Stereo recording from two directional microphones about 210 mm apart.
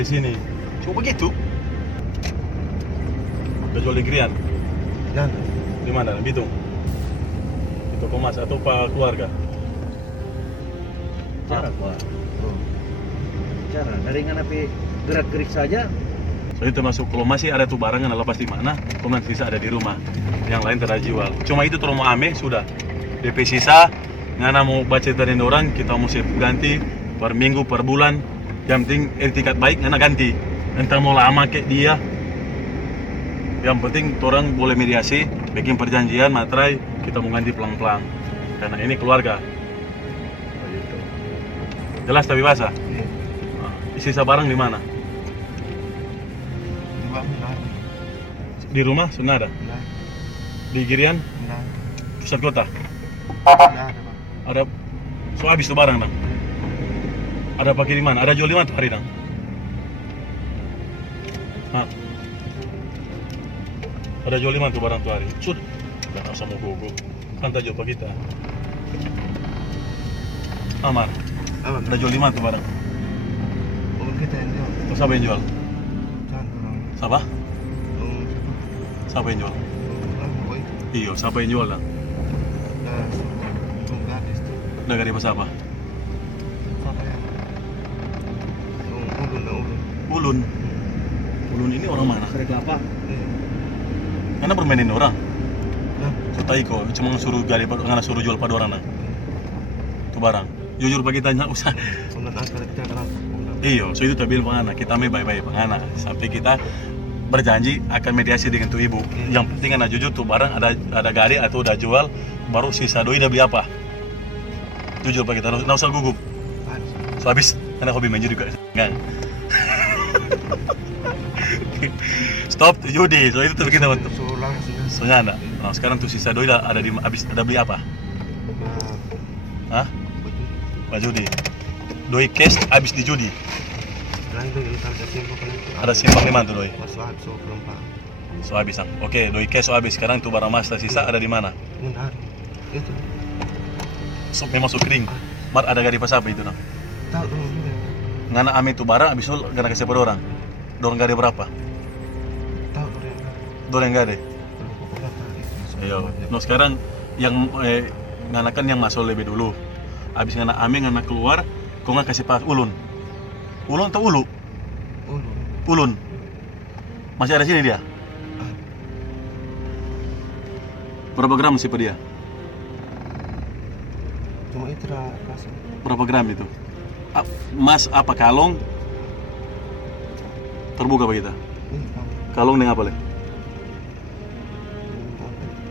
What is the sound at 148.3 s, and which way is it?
A man's voice, 25° left (ahead or behind).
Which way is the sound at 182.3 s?
15° left (ahead or behind).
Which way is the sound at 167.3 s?
20° left (ahead or behind).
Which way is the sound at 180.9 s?
25° left (ahead or behind).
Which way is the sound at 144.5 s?
35° left (ahead or behind).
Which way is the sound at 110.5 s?
30° left (ahead or behind).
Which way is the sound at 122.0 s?
40° left (ahead or behind).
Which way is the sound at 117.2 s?
30° left (ahead or behind).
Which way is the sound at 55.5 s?
40° left (ahead or behind).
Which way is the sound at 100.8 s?
35° left (ahead or behind).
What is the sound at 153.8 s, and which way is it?
A man's voice, 30° left (ahead or behind).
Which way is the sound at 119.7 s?
35° left (ahead or behind).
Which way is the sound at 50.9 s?
40° left (ahead or behind).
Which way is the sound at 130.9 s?
35° left (ahead or behind).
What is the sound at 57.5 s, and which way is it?
Speech, 35° left (ahead or behind).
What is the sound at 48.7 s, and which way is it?
Speech, 40° left (ahead or behind).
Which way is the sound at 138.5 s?
35° left (ahead or behind).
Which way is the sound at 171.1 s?
30° left (ahead or behind).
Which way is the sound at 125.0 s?
25° left (ahead or behind).